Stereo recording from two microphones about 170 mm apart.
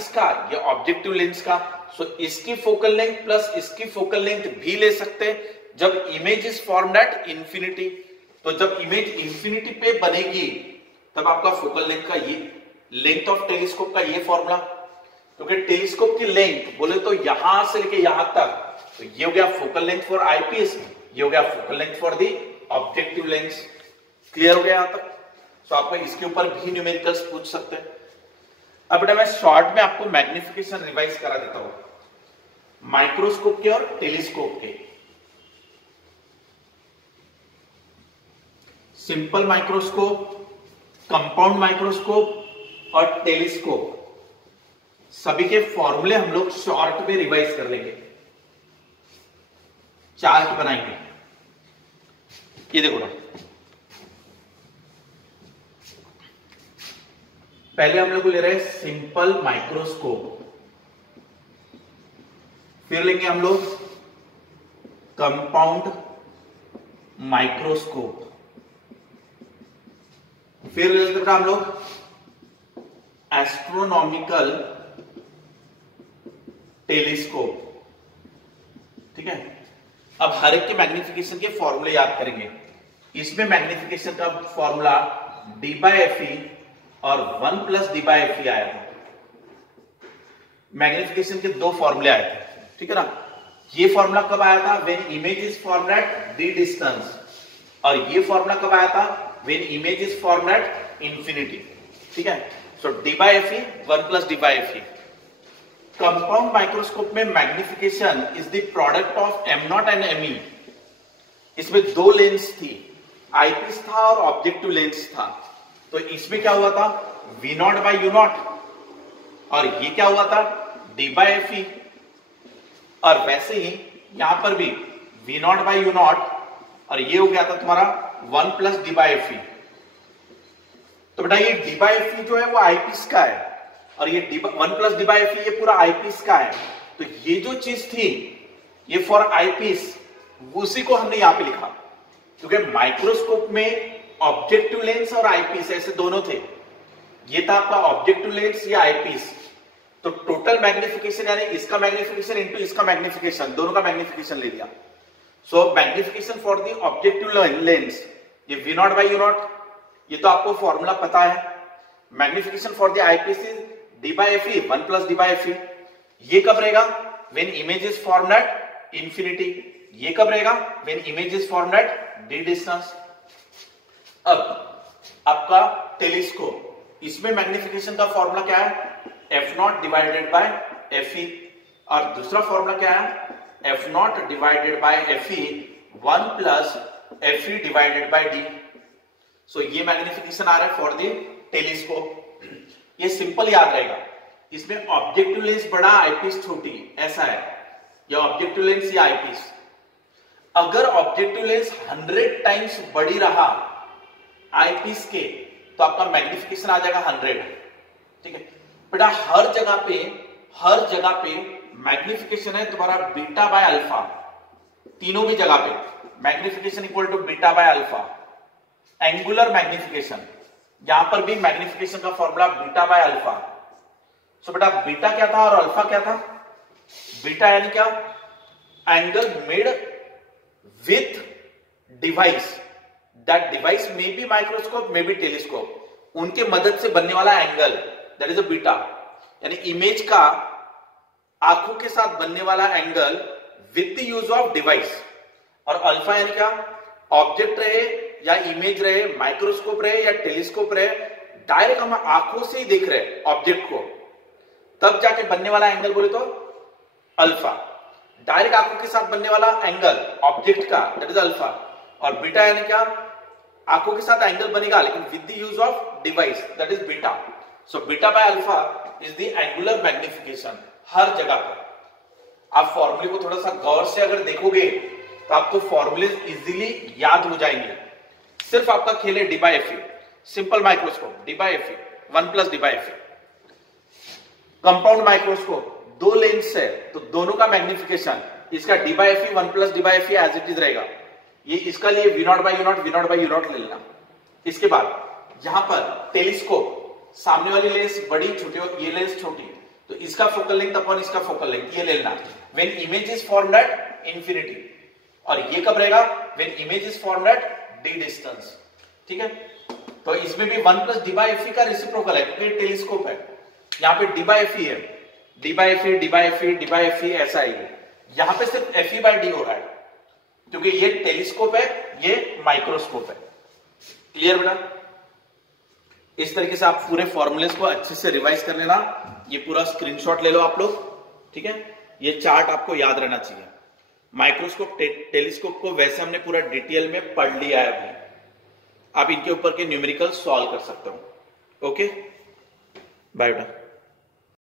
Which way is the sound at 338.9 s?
40° right (ahead or behind).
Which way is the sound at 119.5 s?
5° left (ahead or behind).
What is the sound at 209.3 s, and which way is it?
A man's voice, 30° left (ahead or behind).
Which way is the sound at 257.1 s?
15° left (ahead or behind).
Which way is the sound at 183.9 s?
30° left (ahead or behind).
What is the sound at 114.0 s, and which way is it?
A man's voice, 25° left (ahead or behind).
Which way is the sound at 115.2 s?
25° left (ahead or behind).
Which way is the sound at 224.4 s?
5° right (ahead or behind).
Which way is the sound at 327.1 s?
Centre (ahead or behind).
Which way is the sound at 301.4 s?
25° left (ahead or behind).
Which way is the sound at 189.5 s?
30° left (ahead or behind).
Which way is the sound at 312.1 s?
30° left (ahead or behind).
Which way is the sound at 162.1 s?
15° left (ahead or behind).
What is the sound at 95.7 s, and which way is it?
A man's voice, 15° right (ahead or behind).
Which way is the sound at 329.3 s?
35° right (ahead or behind).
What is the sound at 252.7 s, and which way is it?
A man's voice, 20° left (ahead or behind).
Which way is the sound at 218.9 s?
15° left (ahead or behind).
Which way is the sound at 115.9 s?
10° left (ahead or behind).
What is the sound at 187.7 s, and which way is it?
A man's voice, 20° left (ahead or behind).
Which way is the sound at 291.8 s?
15° left (ahead or behind).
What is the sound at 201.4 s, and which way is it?
A man's voice, 20° left (ahead or behind).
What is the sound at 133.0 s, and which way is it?
Speech, 20° left (ahead or behind).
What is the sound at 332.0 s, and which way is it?
A man's voice, 40° right (ahead or behind).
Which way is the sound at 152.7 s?
15° left (ahead or behind).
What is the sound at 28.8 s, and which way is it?
A man's voice, 15° left (ahead or behind).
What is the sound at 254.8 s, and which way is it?
A man's voice, 15° left (ahead or behind).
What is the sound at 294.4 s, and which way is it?
A man's voice, 10° left (ahead or behind).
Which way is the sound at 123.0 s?
15° left (ahead or behind).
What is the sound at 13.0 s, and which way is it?
A man's voice, 30° left (ahead or behind).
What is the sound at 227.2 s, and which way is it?
A man's voice, 15° left (ahead or behind).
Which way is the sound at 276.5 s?
Centre (ahead or behind).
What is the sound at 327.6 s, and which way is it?
A man's voice, 15° right (ahead or behind).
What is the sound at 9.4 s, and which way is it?
A man's voice, 25° left (ahead or behind).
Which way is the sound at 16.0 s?
20° left (ahead or behind).